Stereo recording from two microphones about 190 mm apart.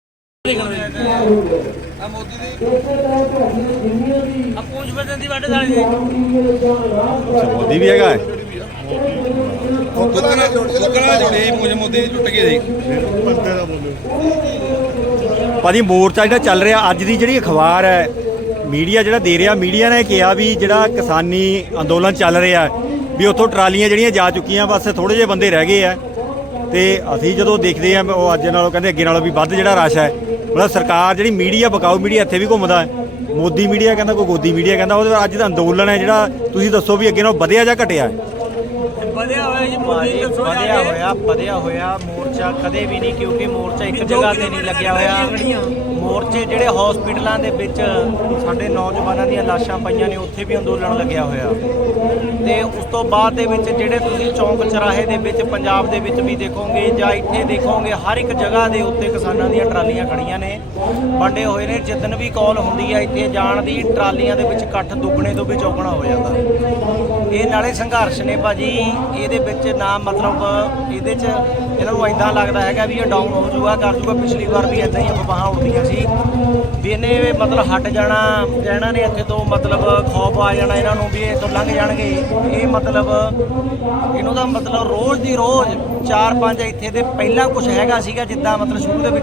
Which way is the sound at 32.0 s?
5° left (ahead or behind).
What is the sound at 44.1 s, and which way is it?
A man's voice, centre (ahead or behind).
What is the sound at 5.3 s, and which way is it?
Speech, centre (ahead or behind).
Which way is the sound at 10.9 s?
45° right (ahead or behind).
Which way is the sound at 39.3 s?
10° left (ahead or behind).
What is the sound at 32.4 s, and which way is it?
A man's voice, 5° right (ahead or behind).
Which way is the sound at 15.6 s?
Centre (ahead or behind).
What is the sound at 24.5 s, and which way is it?
A man's voice, 15° right (ahead or behind).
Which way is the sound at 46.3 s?
Centre (ahead or behind).